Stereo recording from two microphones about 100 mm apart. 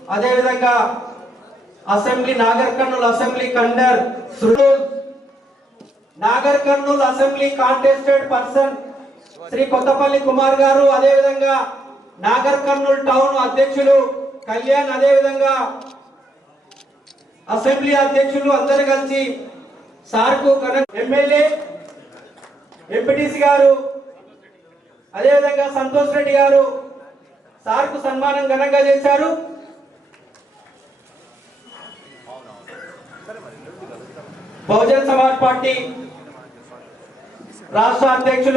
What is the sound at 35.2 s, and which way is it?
A man's voice, 5° left (ahead or behind).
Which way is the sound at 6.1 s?
Centre (ahead or behind).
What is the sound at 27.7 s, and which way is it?
A man's voice, 5° right (ahead or behind).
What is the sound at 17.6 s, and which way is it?
A man's voice, 5° left (ahead or behind).